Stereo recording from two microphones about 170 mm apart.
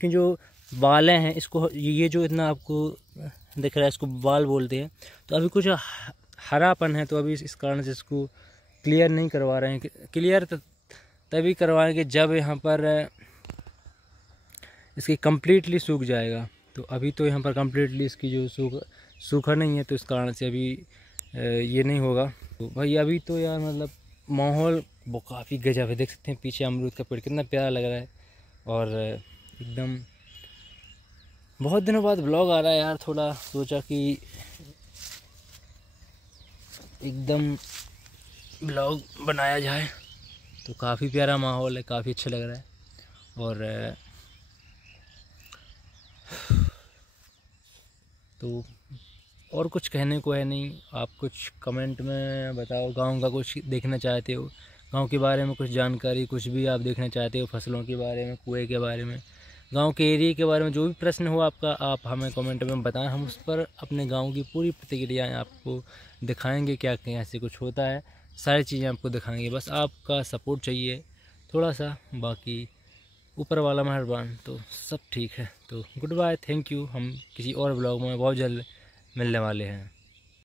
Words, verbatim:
कि जो बालें हैं इसको, ये जो इतना आपको दिख रहा है इसको बाल बोलते हैं। तो अभी कुछ हरापन है, तो अभी इस कारण से इसको क्लियर नहीं करवा रहे हैं। क्लियर तभी करवाएंगे जब यहाँ पर इसकी कम्प्लीटली सूख जाएगा। तो अभी तो यहाँ पर कम्प्लीटली इसकी जो सूख सूखा नहीं है, तो इस कारण से अभी ये नहीं होगा। तो भाई अभी तो यार मतलब माहौल वो काफ़ी गजब है, देख सकते हैं पीछे अमरूद का पेड़ कितना प्यारा लग रहा है। और एकदम बहुत दिनों बाद ब्लॉग आ रहा है यार, थोड़ा सोचा कि एकदम ब्लॉग बनाया जाए। तो काफ़ी प्यारा माहौल है, काफ़ी अच्छा लग रहा है। और तो और कुछ कहने को है नहीं। आप कुछ कमेंट में बताओ, गांव का कुछ देखना चाहते हो, गांव के बारे में कुछ जानकारी, कुछ भी आप देखना चाहते हो, फसलों के बारे में, कुएं के बारे में, गांव के एरिया के बारे में, जो भी प्रश्न हो आपका, आप हमें कमेंट में बताएं। हम उस पर अपने गांव की पूरी प्रतिक्रियाएं आपको दिखाएंगे, क्या क्या ऐसे कुछ होता है, सारी चीज़ें आपको दिखाएंगे। बस आपका सपोर्ट चाहिए थोड़ा सा, बाकी ऊपर वाला मेहरबान, तो सब ठीक है। तो गुड बाय, थैंक यू। हम किसी और ब्लॉग में बहुत जल्द मिलने वाले हैं।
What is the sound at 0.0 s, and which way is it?
Speech, 10° left (ahead or behind).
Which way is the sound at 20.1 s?
5° left (ahead or behind).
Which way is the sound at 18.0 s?
25° left (ahead or behind).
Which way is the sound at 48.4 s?
15° left (ahead or behind).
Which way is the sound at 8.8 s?
20° left (ahead or behind).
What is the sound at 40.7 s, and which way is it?
Speech, 10° left (ahead or behind).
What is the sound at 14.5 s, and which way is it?
Speech, 10° left (ahead or behind).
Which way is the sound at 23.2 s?
20° left (ahead or behind).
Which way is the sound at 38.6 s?
10° left (ahead or behind).